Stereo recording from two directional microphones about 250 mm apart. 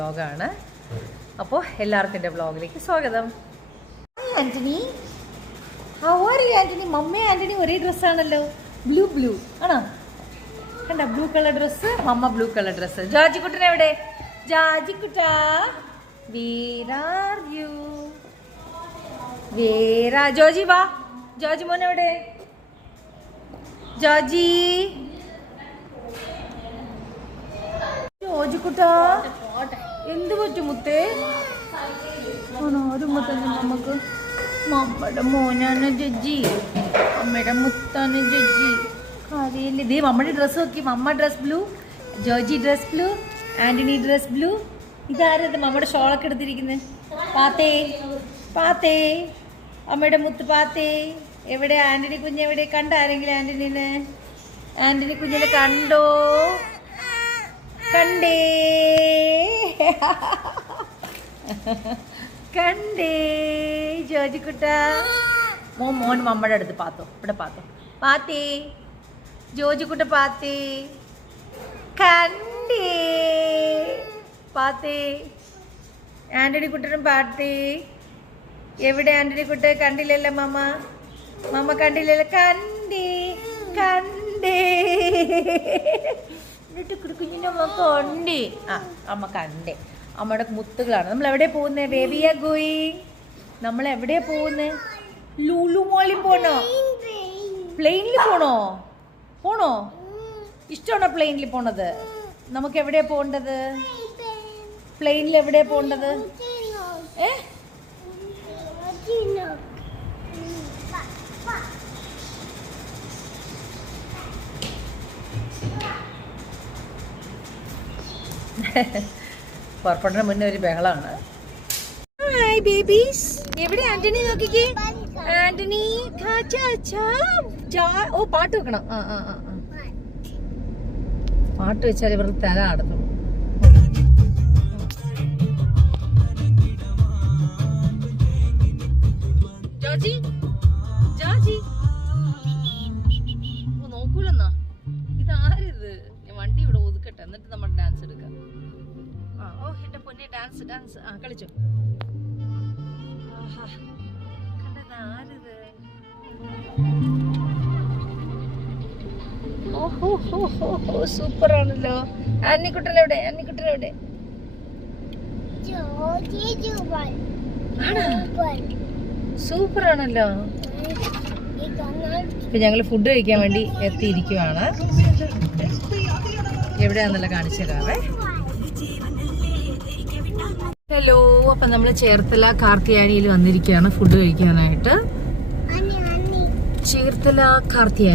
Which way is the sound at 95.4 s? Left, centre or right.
Left.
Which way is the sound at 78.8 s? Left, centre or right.
Left.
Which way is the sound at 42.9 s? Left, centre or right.
Centre.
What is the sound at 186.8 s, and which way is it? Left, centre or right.
Speech, left.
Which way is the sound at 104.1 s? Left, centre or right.
Centre.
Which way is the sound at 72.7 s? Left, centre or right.
Centre.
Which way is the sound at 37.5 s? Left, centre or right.
Centre.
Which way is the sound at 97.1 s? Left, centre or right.
Left.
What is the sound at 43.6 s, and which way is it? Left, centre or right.
A woman's voice, left.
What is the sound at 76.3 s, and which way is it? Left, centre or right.
A man's voice, left.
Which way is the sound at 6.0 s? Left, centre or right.
Centre.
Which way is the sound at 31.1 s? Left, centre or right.
Centre.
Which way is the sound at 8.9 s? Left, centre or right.
Centre.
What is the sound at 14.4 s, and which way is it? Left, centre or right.
Music, centre.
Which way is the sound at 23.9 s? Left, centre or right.
Centre.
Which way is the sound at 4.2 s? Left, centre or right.
Centre.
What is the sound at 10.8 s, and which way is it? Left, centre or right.
A woman's voice, left.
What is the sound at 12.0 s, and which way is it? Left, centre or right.
A woman's voice, centre.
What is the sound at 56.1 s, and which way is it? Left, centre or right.
Baby cry, left.